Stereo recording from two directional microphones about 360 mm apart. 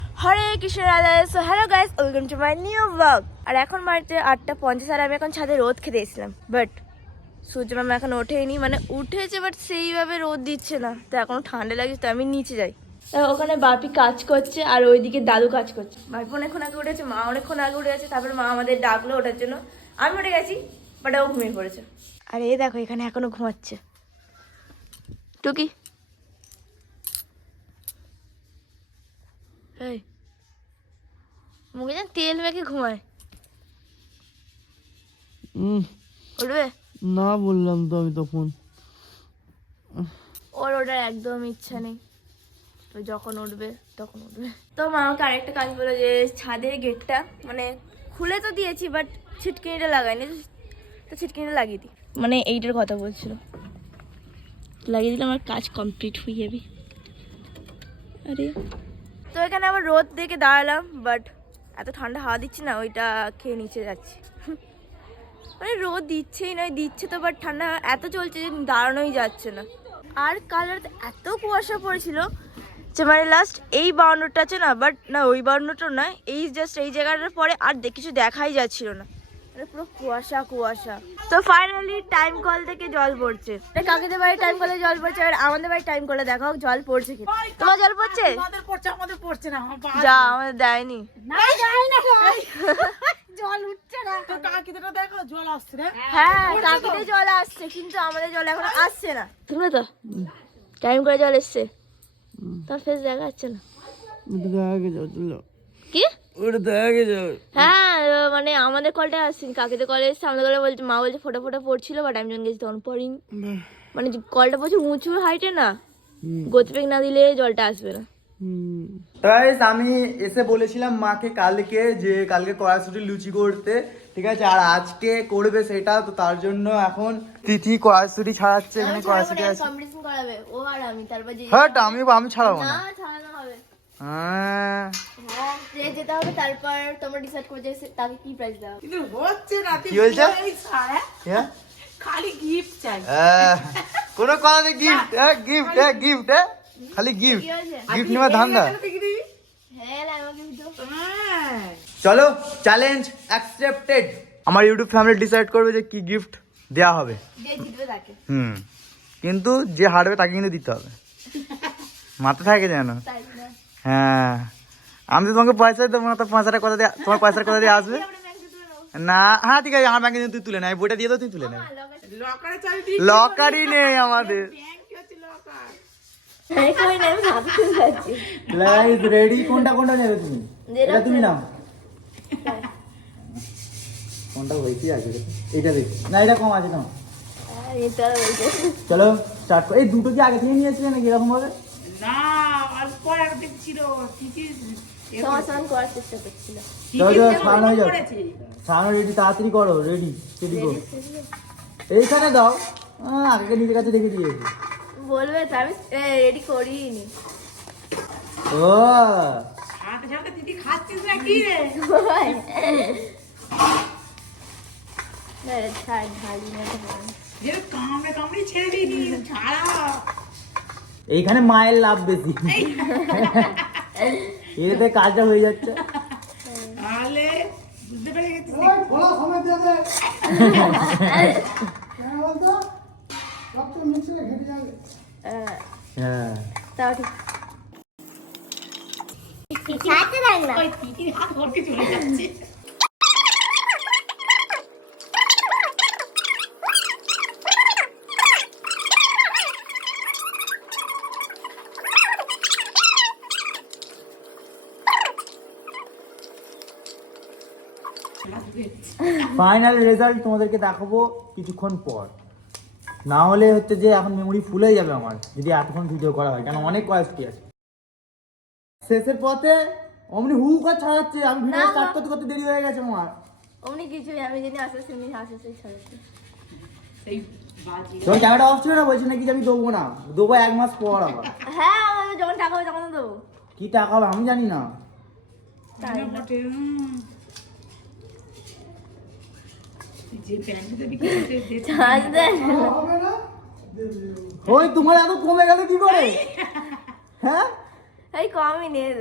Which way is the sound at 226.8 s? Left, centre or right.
Left.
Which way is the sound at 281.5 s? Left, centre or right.
Centre.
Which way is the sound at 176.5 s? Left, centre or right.
Left.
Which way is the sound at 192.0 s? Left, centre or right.
Left.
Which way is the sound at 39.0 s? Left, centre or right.
Centre.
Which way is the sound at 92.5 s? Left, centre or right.
Centre.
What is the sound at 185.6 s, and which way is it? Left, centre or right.
Speech, centre.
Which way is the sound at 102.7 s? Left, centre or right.
Centre.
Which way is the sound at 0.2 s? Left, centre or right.
Centre.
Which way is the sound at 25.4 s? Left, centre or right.
Centre.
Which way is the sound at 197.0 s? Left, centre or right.
Centre.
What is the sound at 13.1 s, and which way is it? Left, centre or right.
A woman's voice, centre.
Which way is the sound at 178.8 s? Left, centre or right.
Centre.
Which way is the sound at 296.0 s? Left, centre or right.
Left.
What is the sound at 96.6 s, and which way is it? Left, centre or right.
A woman's voice, centre.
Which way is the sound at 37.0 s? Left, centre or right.
Centre.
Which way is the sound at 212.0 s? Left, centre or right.
Centre.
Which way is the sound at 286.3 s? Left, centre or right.
Left.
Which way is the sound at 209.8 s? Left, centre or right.
Left.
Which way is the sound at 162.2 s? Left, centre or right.
Centre.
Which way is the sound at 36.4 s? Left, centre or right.
Centre.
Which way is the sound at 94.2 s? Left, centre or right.
Left.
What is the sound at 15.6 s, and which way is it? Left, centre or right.
Speech, centre.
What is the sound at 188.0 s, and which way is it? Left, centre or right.
Speech, centre.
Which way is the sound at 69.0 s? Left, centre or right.
Centre.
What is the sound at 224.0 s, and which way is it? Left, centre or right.
A woman's voice, centre.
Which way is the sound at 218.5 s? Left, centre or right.
Left.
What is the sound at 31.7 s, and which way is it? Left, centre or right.
Speech, centre.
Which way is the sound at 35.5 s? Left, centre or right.
Centre.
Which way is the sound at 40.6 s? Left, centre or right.
Centre.